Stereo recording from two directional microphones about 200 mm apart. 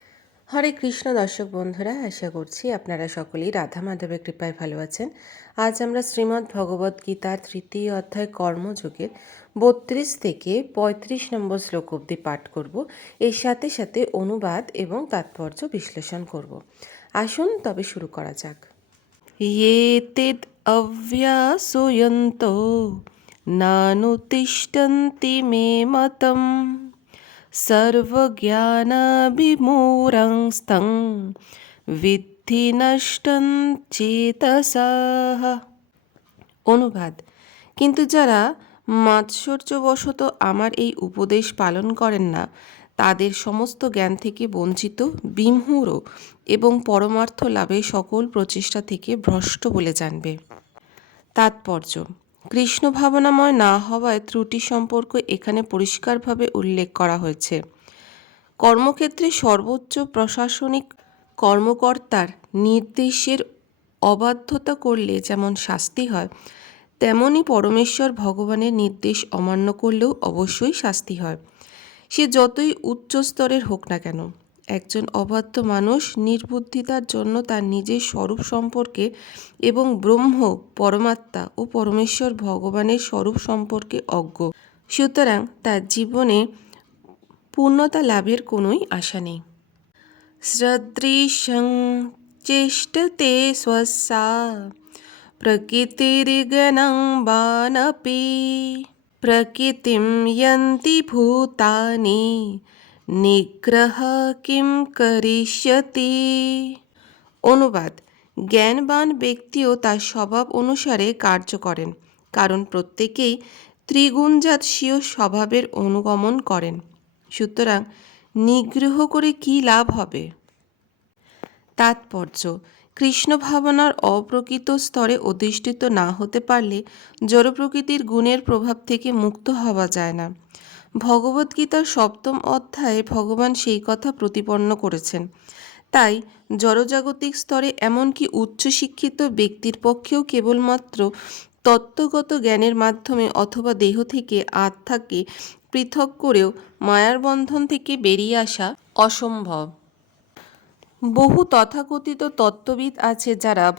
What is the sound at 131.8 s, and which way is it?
Speech, 50° left (ahead or behind).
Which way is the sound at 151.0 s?
45° left (ahead or behind).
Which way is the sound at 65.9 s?
45° left (ahead or behind).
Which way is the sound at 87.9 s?
40° left (ahead or behind).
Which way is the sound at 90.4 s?
40° left (ahead or behind).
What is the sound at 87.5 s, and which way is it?
Speech, 45° left (ahead or behind).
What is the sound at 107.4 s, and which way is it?
A woman's voice, 45° left (ahead or behind).